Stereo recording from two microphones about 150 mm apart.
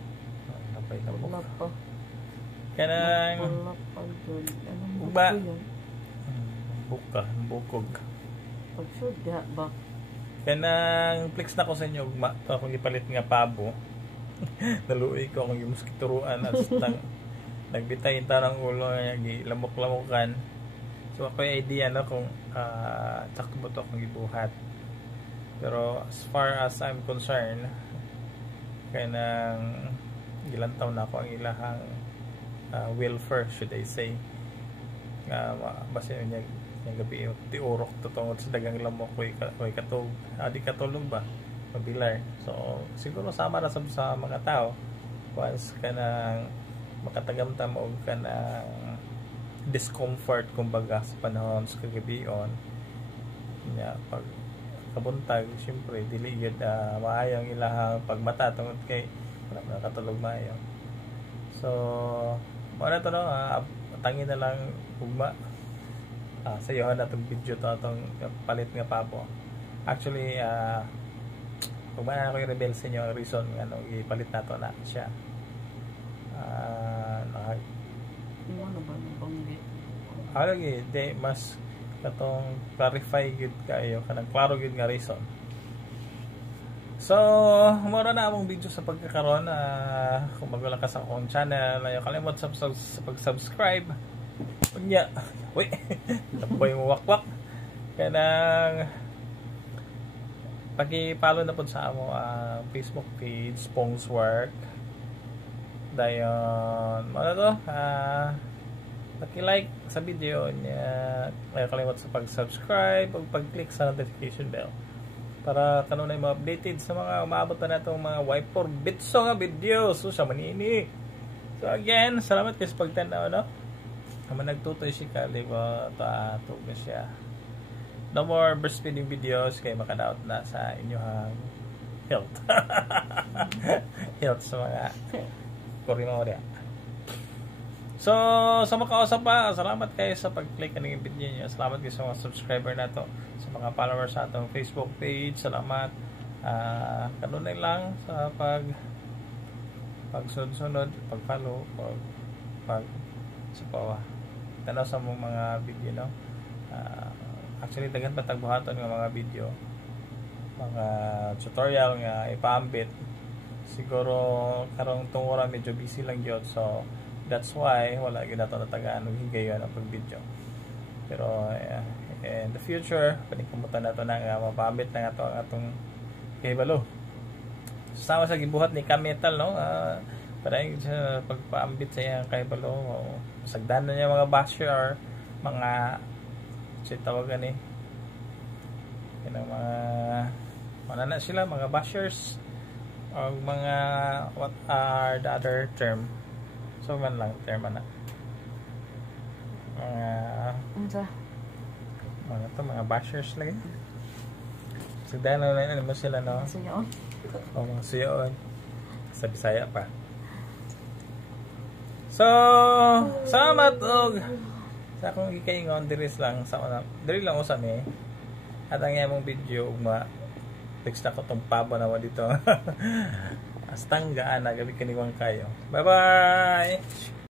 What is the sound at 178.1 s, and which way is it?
Speech, 15° left (ahead or behind).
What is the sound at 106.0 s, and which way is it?
Speech, 15° left (ahead or behind).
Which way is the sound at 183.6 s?
15° left (ahead or behind).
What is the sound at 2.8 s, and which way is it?
Speech, 10° left (ahead or behind).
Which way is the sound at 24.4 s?
15° left (ahead or behind).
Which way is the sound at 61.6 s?
15° left (ahead or behind).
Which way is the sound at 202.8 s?
25° left (ahead or behind).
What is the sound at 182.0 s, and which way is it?
Speech, 10° left (ahead or behind).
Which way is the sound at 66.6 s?
15° left (ahead or behind).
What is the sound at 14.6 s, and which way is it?
Speech, 15° left (ahead or behind).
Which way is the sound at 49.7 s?
15° left (ahead or behind).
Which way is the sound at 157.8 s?
10° left (ahead or behind).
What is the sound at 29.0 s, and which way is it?
Speech, 15° left (ahead or behind).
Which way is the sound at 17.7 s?
15° left (ahead or behind).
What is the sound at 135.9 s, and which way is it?
Speech, 10° left (ahead or behind).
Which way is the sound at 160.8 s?
20° left (ahead or behind).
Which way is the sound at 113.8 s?
15° left (ahead or behind).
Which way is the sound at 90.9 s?
15° left (ahead or behind).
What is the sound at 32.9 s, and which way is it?
Speech, 15° left (ahead or behind).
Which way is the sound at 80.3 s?
15° left (ahead or behind).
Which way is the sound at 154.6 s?
10° left (ahead or behind).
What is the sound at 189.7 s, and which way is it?
Speech, 15° left (ahead or behind).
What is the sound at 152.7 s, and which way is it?
Speech, 15° left (ahead or behind).